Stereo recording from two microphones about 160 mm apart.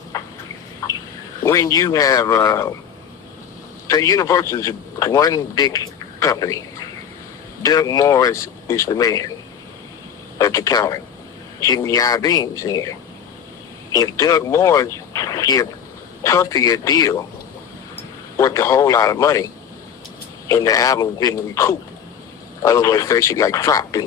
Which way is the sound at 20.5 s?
20° left (ahead or behind).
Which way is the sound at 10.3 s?
20° left (ahead or behind).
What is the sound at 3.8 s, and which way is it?
A man's voice, 20° left (ahead or behind).